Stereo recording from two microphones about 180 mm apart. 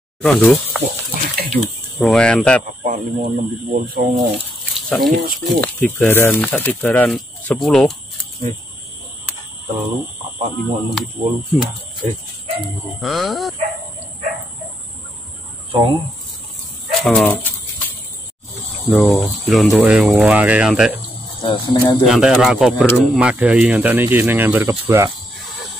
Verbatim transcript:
Rondo. Wah, akeh yo. Roentep. Apa lima enam pitu wolu songo. Sak tibaran, sak tibaran sepuluh. Eh. Telu apa lima enam pitu wolu. Eh, biru. Hah? Song. Songo. Lho, dilontuke wae ngantek. Seneng ngantek ra kober madai ngantek niki ning ember kebak.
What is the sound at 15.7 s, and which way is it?
Speech, 25° right (ahead or behind).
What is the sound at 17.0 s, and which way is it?
Chicken, 5° left (ahead or behind).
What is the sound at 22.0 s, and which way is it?
Speech, centre (ahead or behind).